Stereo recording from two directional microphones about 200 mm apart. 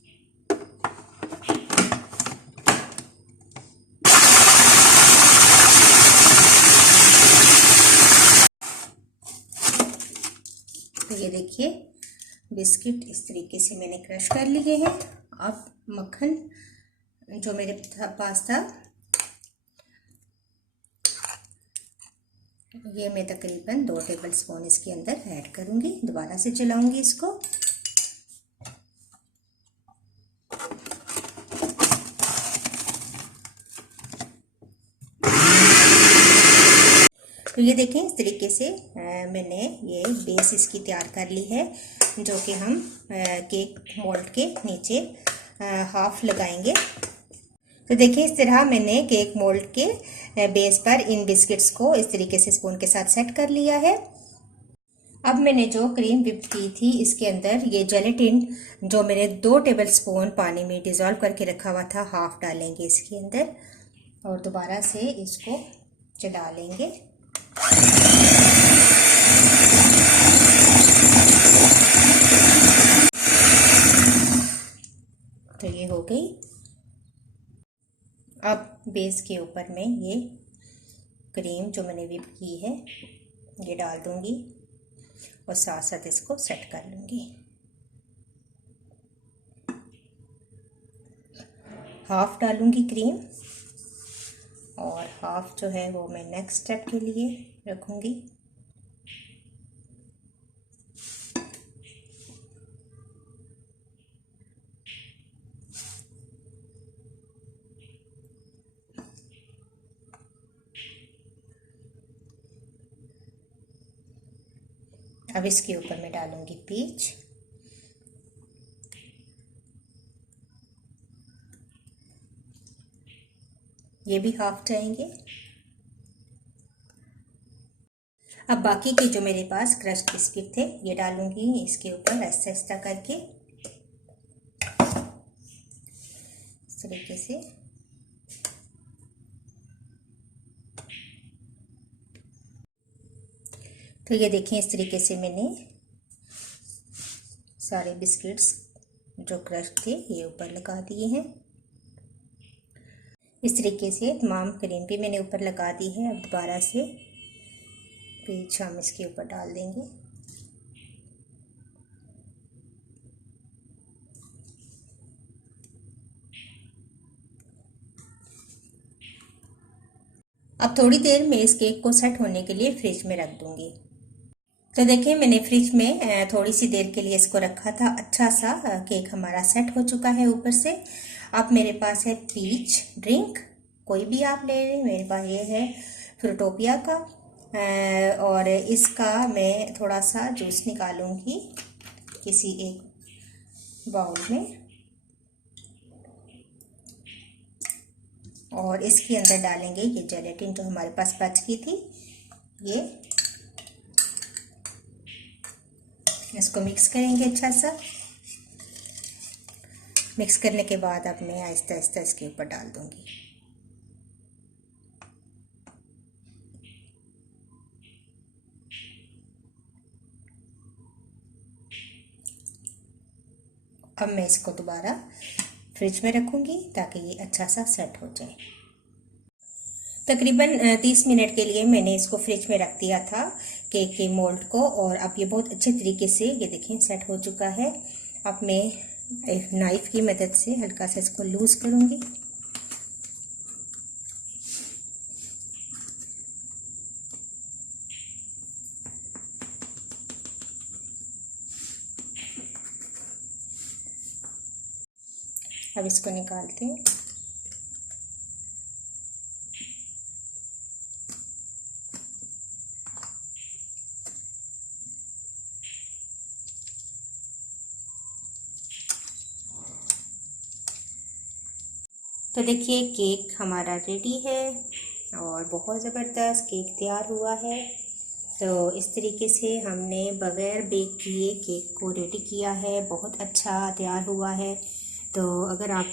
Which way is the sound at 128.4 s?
45° right (ahead or behind).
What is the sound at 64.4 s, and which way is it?
A woman's voice, 40° right (ahead or behind).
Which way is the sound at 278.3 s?
5° right (ahead or behind).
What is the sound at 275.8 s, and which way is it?
Speech, centre (ahead or behind).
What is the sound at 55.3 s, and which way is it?
A woman's voice, 35° right (ahead or behind).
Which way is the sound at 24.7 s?
50° right (ahead or behind).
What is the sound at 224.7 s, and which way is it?
A woman's voice, 40° right (ahead or behind).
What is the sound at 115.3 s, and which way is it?
A woman's voice, 40° right (ahead or behind).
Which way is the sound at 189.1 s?
55° right (ahead or behind).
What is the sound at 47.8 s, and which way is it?
A woman's voice, 40° right (ahead or behind).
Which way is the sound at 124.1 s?
45° right (ahead or behind).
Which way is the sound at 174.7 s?
50° right (ahead or behind).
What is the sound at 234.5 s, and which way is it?
A woman's voice, 40° right (ahead or behind).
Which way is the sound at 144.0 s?
45° right (ahead or behind).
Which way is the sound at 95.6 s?
30° right (ahead or behind).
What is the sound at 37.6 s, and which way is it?
A woman's voice, 45° right (ahead or behind).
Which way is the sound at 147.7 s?
35° right (ahead or behind).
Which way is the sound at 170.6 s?
50° right (ahead or behind).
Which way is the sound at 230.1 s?
40° right (ahead or behind).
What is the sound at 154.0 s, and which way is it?
A woman's voice, 40° right (ahead or behind).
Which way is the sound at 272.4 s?
Centre (ahead or behind).